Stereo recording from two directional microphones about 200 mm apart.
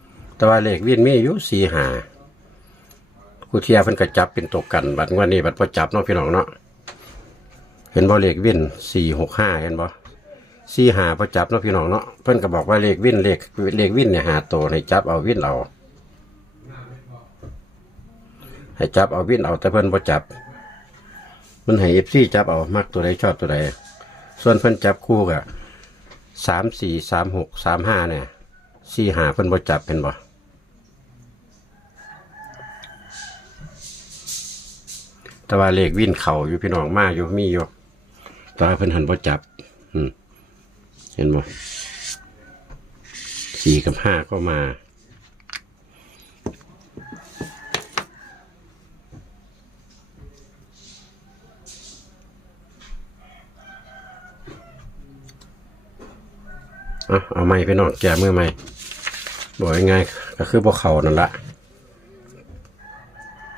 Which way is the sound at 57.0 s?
10° right (ahead or behind).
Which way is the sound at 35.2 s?
10° left (ahead or behind).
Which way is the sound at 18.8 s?
10° left (ahead or behind).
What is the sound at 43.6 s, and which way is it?
Speech, 40° right (ahead or behind).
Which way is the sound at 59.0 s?
10° right (ahead or behind).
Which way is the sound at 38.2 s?
40° right (ahead or behind).